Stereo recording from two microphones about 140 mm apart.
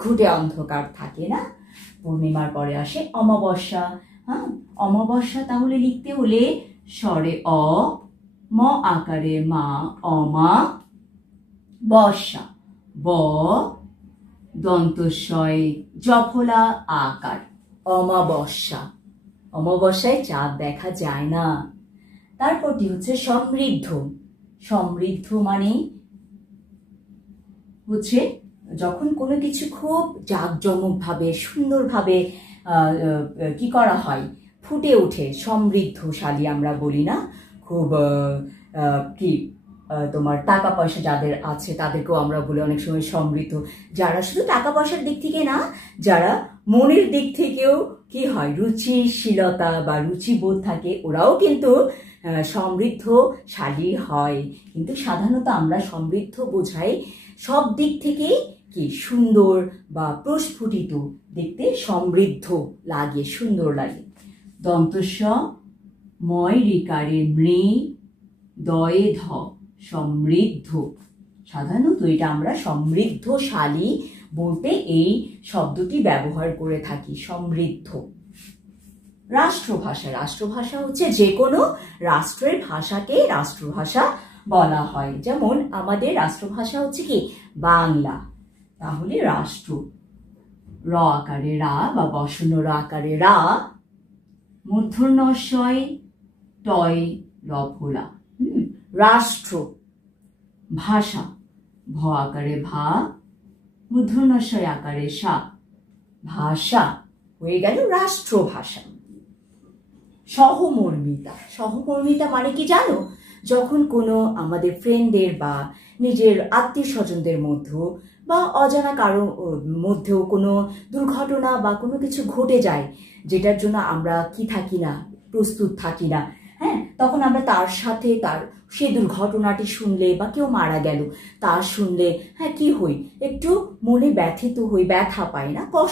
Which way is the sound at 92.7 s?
20° right (ahead or behind).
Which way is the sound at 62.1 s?
25° right (ahead or behind).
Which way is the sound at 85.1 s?
25° right (ahead or behind).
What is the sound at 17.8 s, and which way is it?
Speech, 25° right (ahead or behind).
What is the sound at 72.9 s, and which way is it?
Speech, 25° right (ahead or behind).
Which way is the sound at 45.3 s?
20° right (ahead or behind).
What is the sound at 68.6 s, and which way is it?
Speech, centre (ahead or behind).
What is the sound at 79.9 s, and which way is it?
Speech, 30° right (ahead or behind).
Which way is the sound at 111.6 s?
25° right (ahead or behind).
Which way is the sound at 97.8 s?
5° right (ahead or behind).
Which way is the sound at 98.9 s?
20° right (ahead or behind).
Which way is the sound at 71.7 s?
10° right (ahead or behind).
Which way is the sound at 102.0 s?
Centre (ahead or behind).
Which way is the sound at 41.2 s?
20° right (ahead or behind).